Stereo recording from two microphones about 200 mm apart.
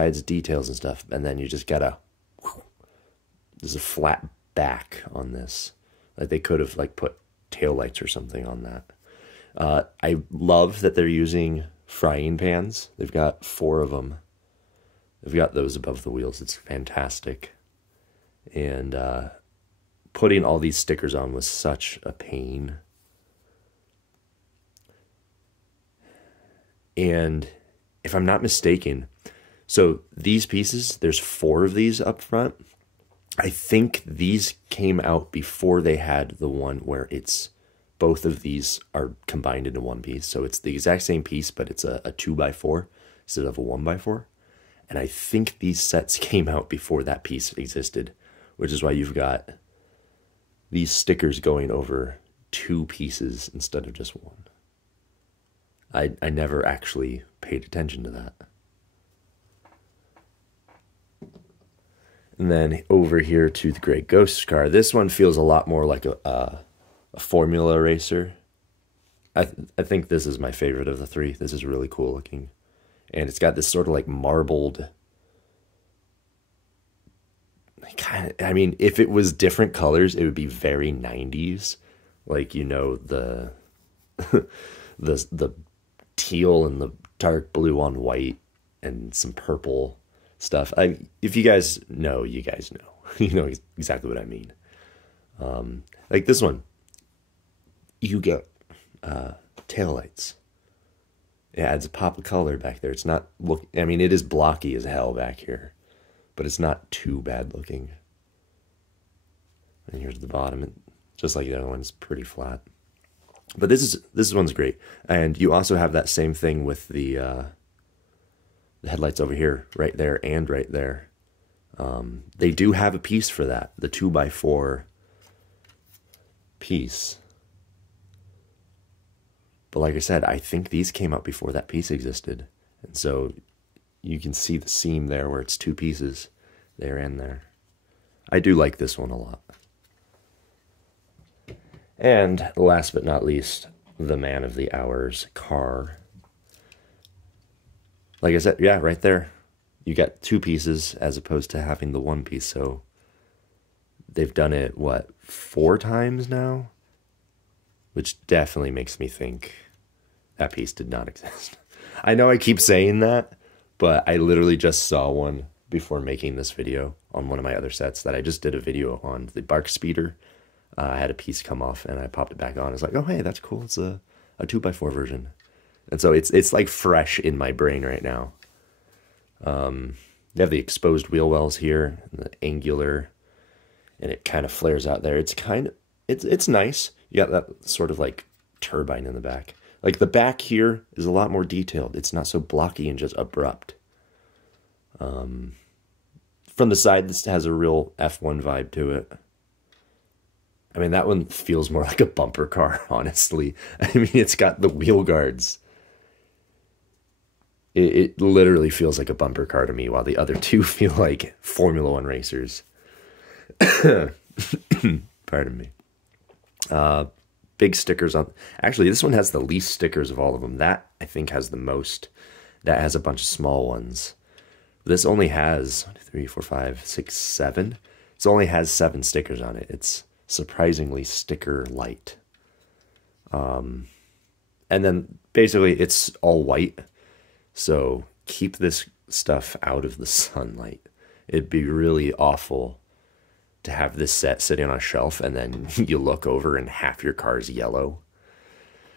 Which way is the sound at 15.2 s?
40° left (ahead or behind).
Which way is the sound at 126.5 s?
30° left (ahead or behind).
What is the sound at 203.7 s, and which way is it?
Speech, 45° left (ahead or behind).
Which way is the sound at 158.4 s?
40° left (ahead or behind).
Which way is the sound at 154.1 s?
45° left (ahead or behind).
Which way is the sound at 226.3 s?
45° left (ahead or behind).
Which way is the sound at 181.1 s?
40° left (ahead or behind).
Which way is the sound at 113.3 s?
40° left (ahead or behind).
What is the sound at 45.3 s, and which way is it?
Speech, 40° left (ahead or behind).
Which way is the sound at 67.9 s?
25° left (ahead or behind).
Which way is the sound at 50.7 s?
30° left (ahead or behind).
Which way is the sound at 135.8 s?
40° left (ahead or behind).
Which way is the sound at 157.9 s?
40° left (ahead or behind).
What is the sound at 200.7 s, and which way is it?
Speech, 35° left (ahead or behind).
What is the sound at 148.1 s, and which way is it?
Speech, 40° left (ahead or behind).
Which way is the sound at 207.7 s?
25° left (ahead or behind).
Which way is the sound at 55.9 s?
40° left (ahead or behind).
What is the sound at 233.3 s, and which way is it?
Speech, 40° left (ahead or behind).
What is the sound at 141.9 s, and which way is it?
Speech, 55° left (ahead or behind).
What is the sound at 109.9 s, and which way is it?
Speech, 40° left (ahead or behind).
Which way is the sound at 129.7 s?
40° left (ahead or behind).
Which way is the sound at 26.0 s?
45° left (ahead or behind).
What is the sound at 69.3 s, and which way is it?
Speech, 40° left (ahead or behind).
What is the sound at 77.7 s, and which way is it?
Speech, 35° left (ahead or behind).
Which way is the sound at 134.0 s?
30° left (ahead or behind).